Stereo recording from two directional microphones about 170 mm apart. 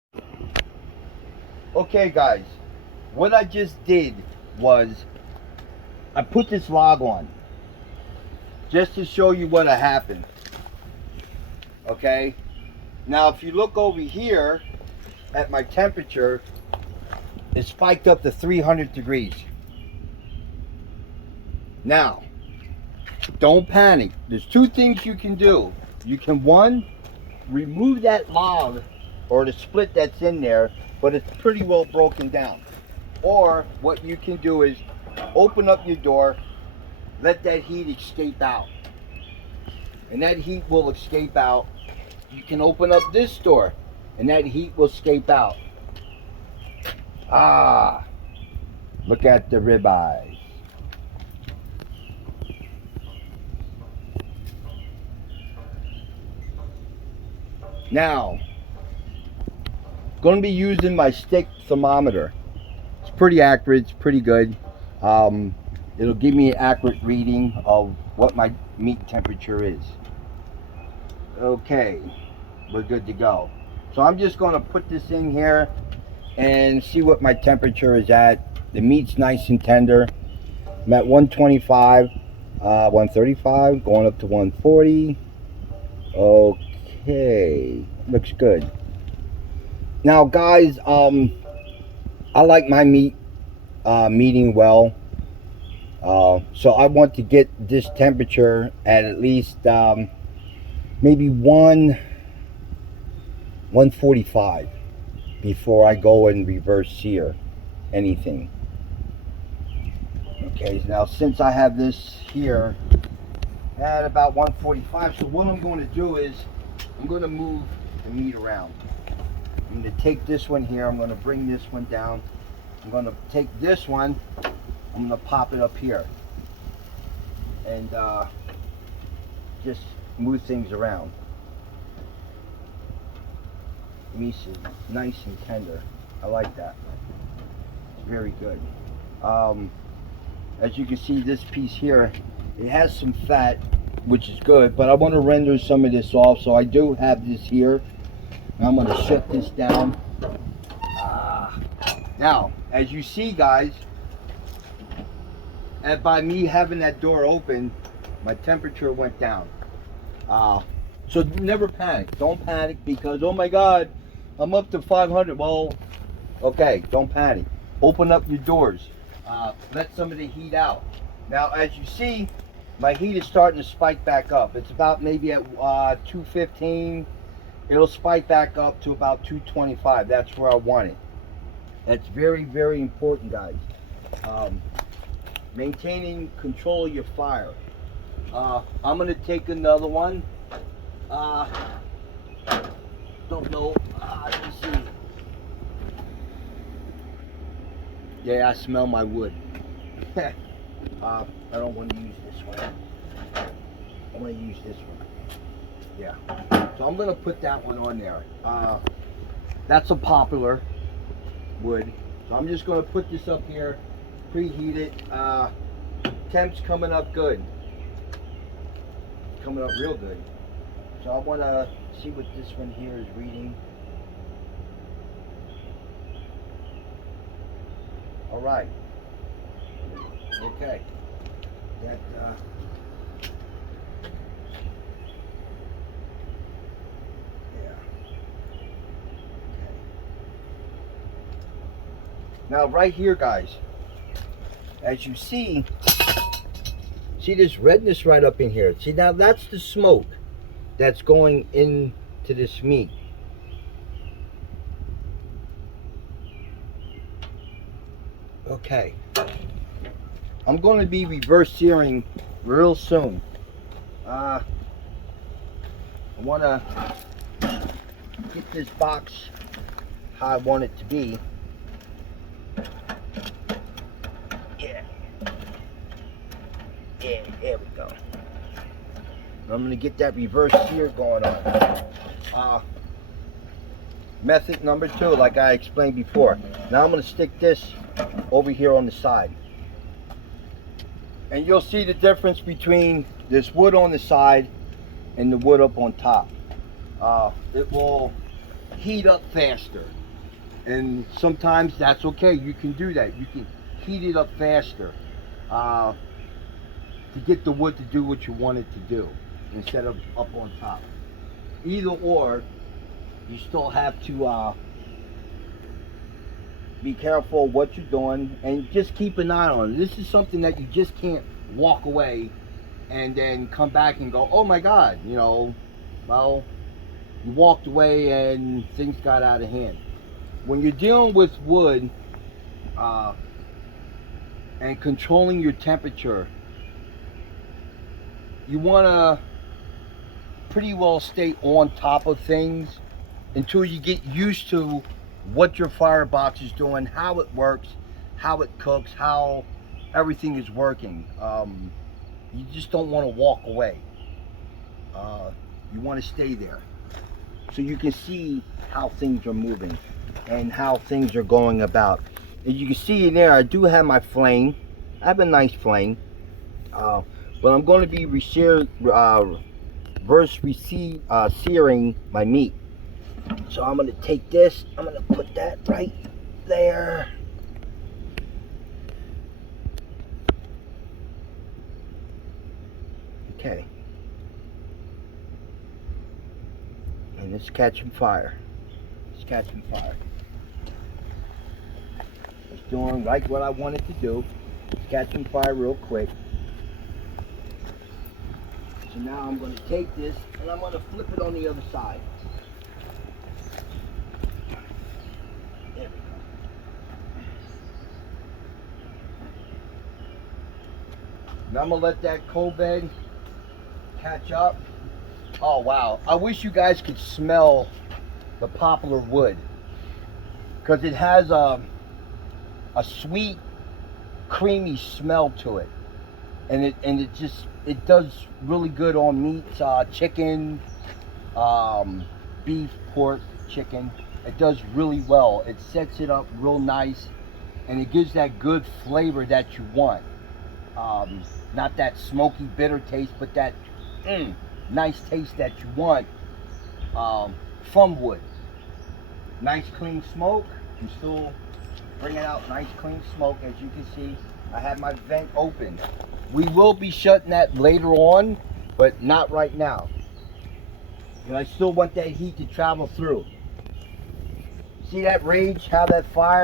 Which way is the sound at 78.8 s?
35° right (ahead or behind).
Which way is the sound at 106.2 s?
30° right (ahead or behind).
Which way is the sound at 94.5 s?
40° right (ahead or behind).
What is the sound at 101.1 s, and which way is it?
Speech, 35° right (ahead or behind).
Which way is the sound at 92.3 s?
25° right (ahead or behind).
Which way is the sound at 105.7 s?
50° right (ahead or behind).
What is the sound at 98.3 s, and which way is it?
Speech, 45° right (ahead or behind).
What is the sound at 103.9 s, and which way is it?
Speech, 30° right (ahead or behind).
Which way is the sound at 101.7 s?
45° right (ahead or behind).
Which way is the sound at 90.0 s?
20° right (ahead or behind).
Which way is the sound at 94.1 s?
25° right (ahead or behind).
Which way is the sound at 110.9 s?
15° right (ahead or behind).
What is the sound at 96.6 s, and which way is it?
Speech, 25° right (ahead or behind).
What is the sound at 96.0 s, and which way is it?
Speech, 40° right (ahead or behind).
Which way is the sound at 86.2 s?
40° right (ahead or behind).